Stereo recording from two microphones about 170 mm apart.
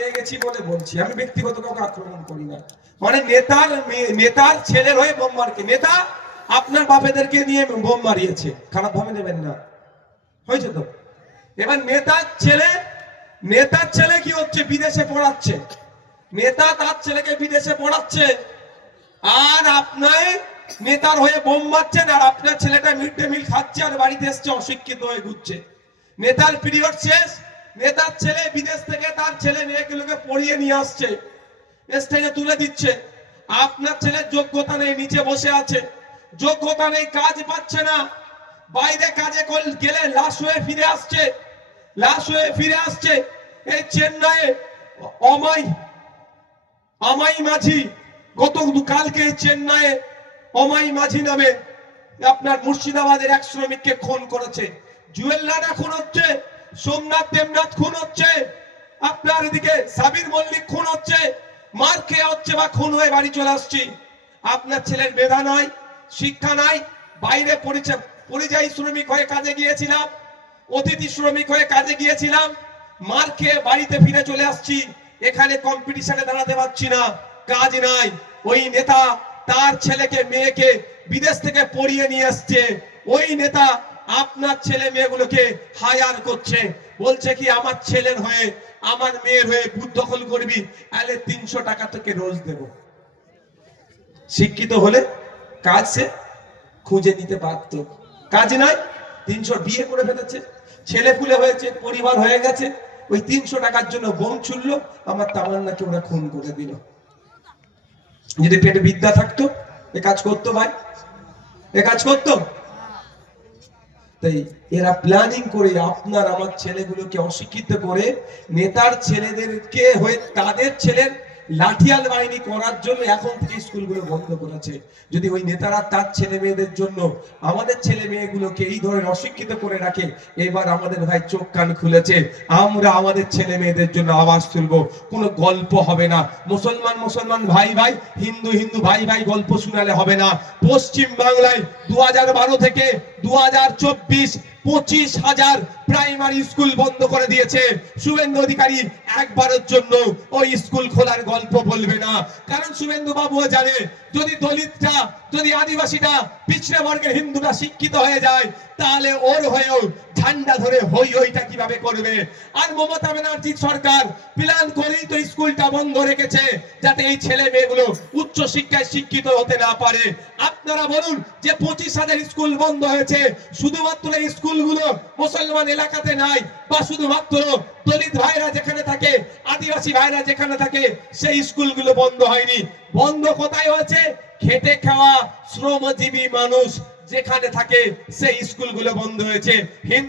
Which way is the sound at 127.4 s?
20° left (ahead or behind).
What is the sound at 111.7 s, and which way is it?
A man's voice, 25° left (ahead or behind).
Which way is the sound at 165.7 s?
35° left (ahead or behind).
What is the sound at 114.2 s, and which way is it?
A man's voice, 20° left (ahead or behind).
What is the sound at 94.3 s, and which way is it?
A man's voice, 20° left (ahead or behind).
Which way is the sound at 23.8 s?
20° left (ahead or behind).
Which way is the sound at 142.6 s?
20° left (ahead or behind).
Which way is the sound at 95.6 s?
20° left (ahead or behind).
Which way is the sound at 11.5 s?
20° left (ahead or behind).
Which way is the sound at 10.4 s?
20° left (ahead or behind).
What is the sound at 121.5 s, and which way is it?
A man's voice, 20° left (ahead or behind).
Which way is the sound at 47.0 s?
20° left (ahead or behind).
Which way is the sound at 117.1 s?
20° left (ahead or behind).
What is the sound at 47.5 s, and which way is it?
A man's voice, 20° left (ahead or behind).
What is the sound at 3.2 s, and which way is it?
Music, 15° left (ahead or behind).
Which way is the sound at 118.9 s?
20° left (ahead or behind).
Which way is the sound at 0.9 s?
20° left (ahead or behind).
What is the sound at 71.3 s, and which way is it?
A man's voice, 20° left (ahead or behind).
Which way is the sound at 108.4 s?
25° left (ahead or behind).